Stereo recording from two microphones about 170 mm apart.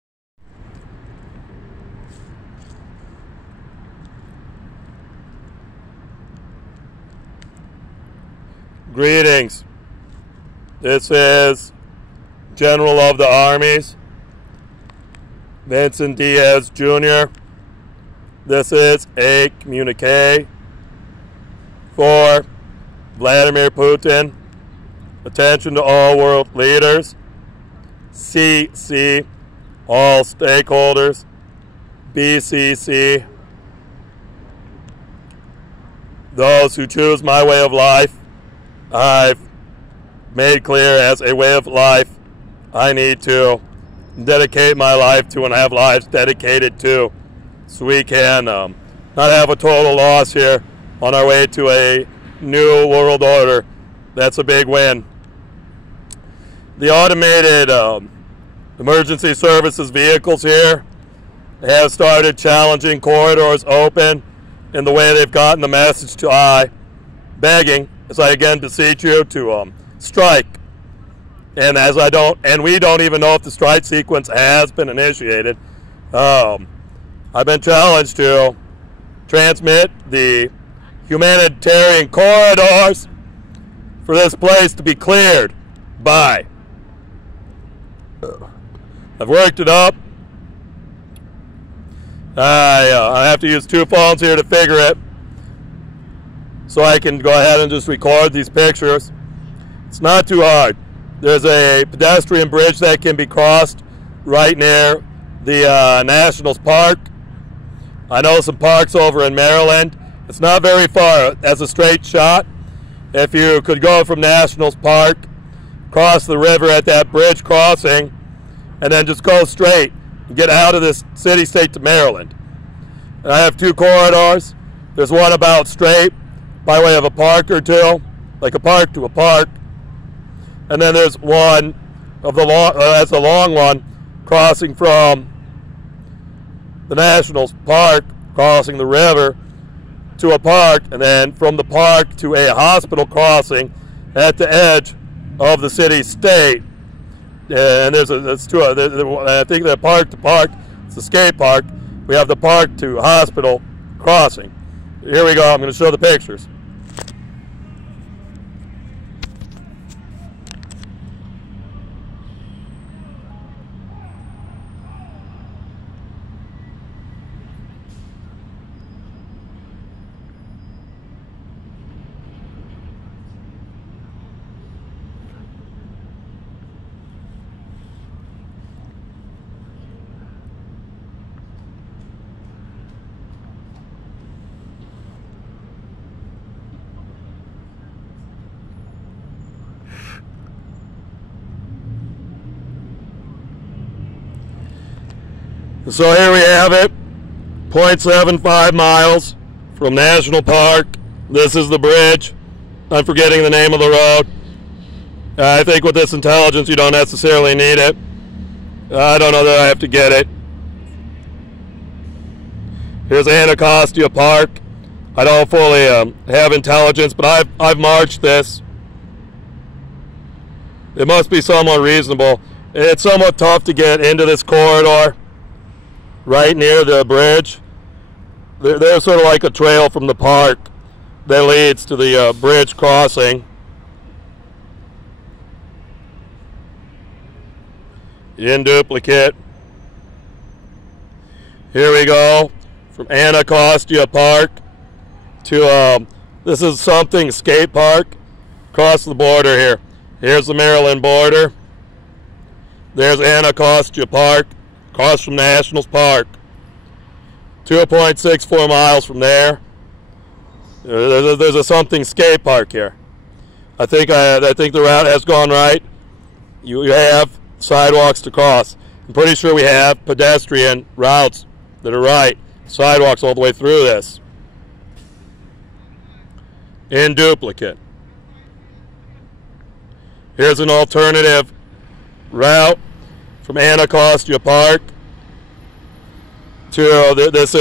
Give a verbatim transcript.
Greetings. This is General of the Armies, Vincent Diaz Junior This is a communique for Vladimir Putin. Attention to all world leaders. C C all stakeholders. B C C those who choose my way of life. I've made clear as a way of life I need to dedicate my life to and have lives dedicated to, so we can um, not have a total loss here on our way to a new world order. That's a big win. The automated um, emergency services vehicles here have started challenging corridors open in the way they've gotten the message to I, begging, as I again beseech you to um, strike. And as I don't, and we don't even know if the strike sequence has been initiated. Um, I've been challenged to transmit the humanitarian corridors for this place to be cleared by. I've worked it up. I, uh, I have to use two phones here to figure it, so I can go ahead and just record these pictures. It's not too hard. There's a pedestrian bridge that can be crossed right near the uh, Nationals Park. I know some parks over in Maryland. It's not very far as a straight shot. If you could go from Nationals Park, cross the river at that bridge crossing, and then just go straight and get out of this city-state to Maryland. And I have two corridors. There's one about straight by way of a park or two, like a park to a park. And then there's one of the long, uh, that's a long one, crossing from the Nationals Park, crossing the river to a park, and then from the park to a hospital crossing at the edge of the city-state. And there's a, there's two, I think the park to park, it's a skate park. We have the park to hospital crossing. Here we go, I'm going to show the pictures. So here we have it, zero point seven five miles from National Park. This is the bridge. I'm forgetting the name of the road. Uh, I think with this intelligence you don't necessarily need it. I don't know that I have to get it. Here's Anacostia Park. I don't fully um, have intelligence, but I've, I've marched this. It must be somewhat reasonable. It's somewhat tough to get into this corridor right near the bridge. There, there's sort of like a trail from the park that leads to the uh, bridge crossing. In duplicate. Here we go, from Anacostia Park to, um, this is something skate park, across the border here. Here's the Maryland border. There's Anacostia Park, across from Nationals Park. two point six four miles from there. There's a, there's a something skate park here. I think I, I think the route has gone right. You, you have sidewalks to cross. I'm pretty sure we have pedestrian routes that are right. Sidewalks all the way through this. In duplicate. Here's an alternative route from Anacostia Park to this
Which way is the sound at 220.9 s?
5° left (ahead or behind).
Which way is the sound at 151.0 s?
25° right (ahead or behind).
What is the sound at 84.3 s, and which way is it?
Speech, 20° right (ahead or behind).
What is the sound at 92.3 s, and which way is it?
Speech, 25° right (ahead or behind).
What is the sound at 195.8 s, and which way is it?
A man's voice, 15° left (ahead or behind).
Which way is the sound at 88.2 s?
15° right (ahead or behind).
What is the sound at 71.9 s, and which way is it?
Speech, 20° right (ahead or behind).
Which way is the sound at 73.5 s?
20° right (ahead or behind).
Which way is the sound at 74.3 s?
30° right (ahead or behind).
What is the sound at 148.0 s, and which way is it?
Speech, 20° right (ahead or behind).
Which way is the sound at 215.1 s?
15° left (ahead or behind).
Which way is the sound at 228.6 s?
15° left (ahead or behind).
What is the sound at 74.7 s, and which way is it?
Speech, 20° right (ahead or behind).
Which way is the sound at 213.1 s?
5° left (ahead or behind).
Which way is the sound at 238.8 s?
10° left (ahead or behind).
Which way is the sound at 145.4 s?
20° right (ahead or behind).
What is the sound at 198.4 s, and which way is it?
Speech, 20° left (ahead or behind).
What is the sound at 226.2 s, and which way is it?
Speech, 15° left (ahead or behind).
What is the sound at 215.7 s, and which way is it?
Speech, 10° left (ahead or behind).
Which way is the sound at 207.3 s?
10° left (ahead or behind).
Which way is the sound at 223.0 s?
20° left (ahead or behind).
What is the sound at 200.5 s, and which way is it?
Speech, 45° left (ahead or behind).